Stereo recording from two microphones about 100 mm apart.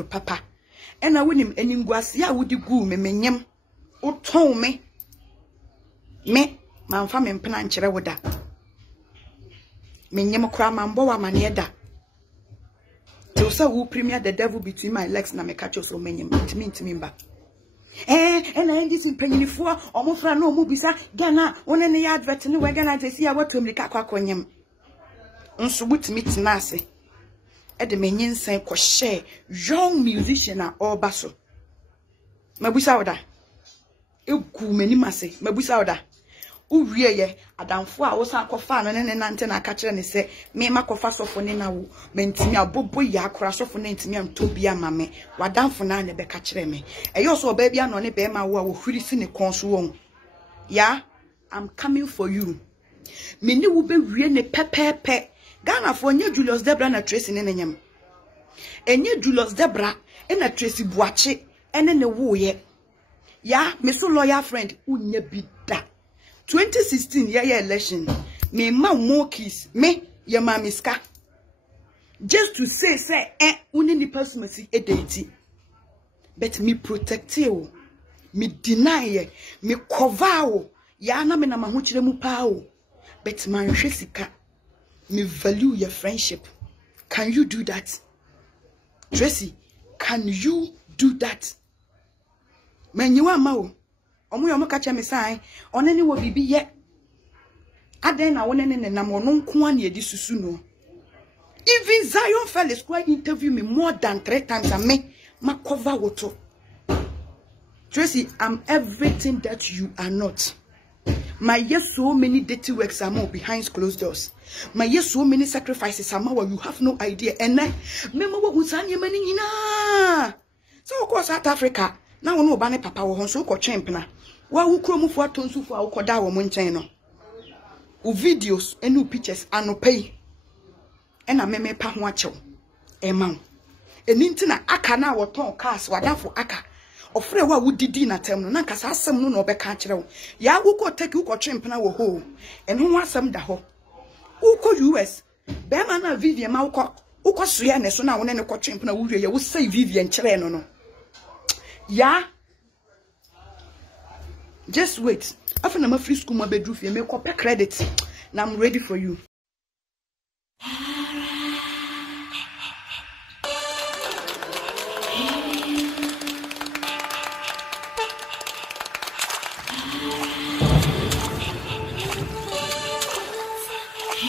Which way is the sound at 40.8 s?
20° right (ahead or behind).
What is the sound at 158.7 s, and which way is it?
Speech, 15° right (ahead or behind).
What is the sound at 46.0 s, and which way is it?
Speech, 20° right (ahead or behind).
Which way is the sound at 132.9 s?
15° left (ahead or behind).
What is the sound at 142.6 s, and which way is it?
Speech, 20° left (ahead or behind).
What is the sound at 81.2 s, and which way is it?
A woman's voice, 20° right (ahead or behind).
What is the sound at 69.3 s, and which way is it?
Speech, centre (ahead or behind).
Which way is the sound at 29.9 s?
20° right (ahead or behind).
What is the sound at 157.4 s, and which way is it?
Speech, centre (ahead or behind).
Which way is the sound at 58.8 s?
5° right (ahead or behind).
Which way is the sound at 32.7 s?
Centre (ahead or behind).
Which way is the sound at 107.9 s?
Centre (ahead or behind).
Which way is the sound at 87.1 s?
Centre (ahead or behind).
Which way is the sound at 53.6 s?
20° right (ahead or behind).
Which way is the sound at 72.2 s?
20° right (ahead or behind).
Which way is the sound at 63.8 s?
20° right (ahead or behind).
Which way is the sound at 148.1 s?
5° left (ahead or behind).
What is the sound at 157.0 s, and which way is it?
Speech, 25° right (ahead or behind).